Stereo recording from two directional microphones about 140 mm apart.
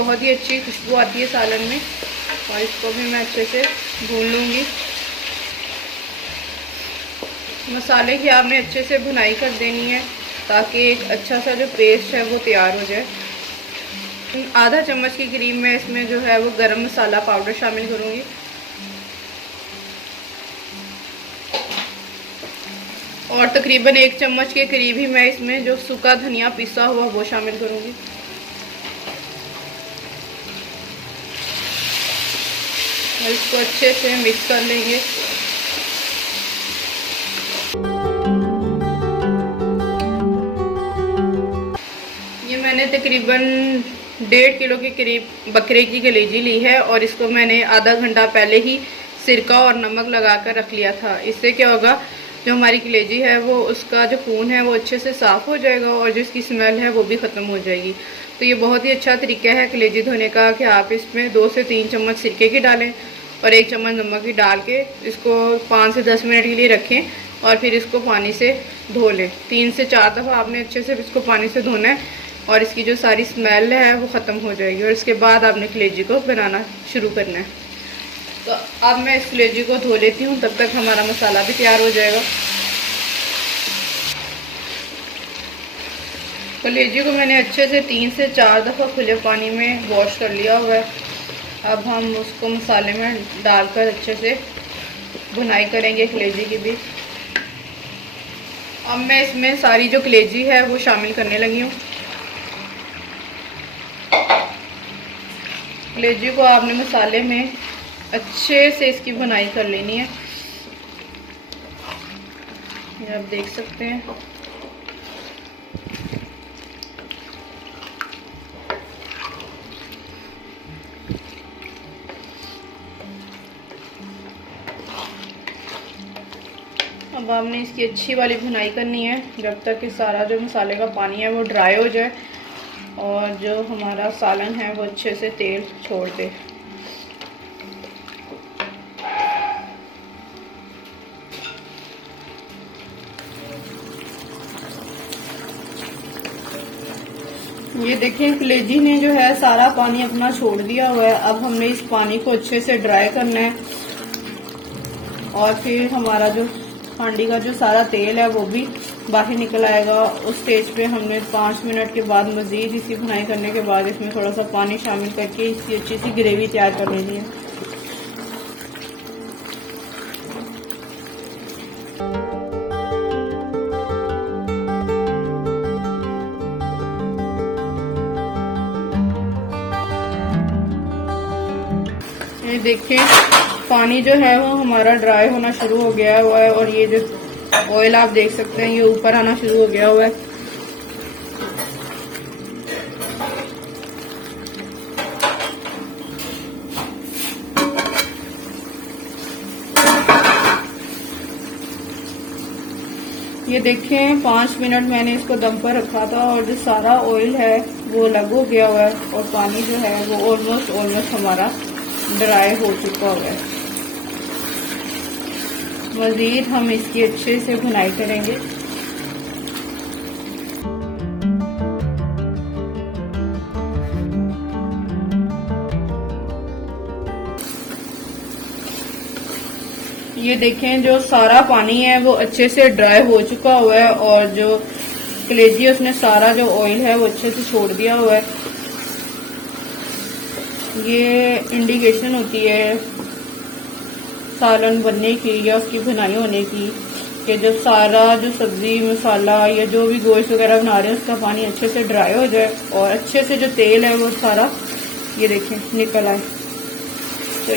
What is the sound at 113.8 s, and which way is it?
A woman's voice, 90° right.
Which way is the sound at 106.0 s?
85° right.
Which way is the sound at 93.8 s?
90° right.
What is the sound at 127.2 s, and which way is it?
A woman's voice, 70° right (ahead or behind).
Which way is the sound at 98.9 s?
90° right.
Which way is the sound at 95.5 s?
90° right.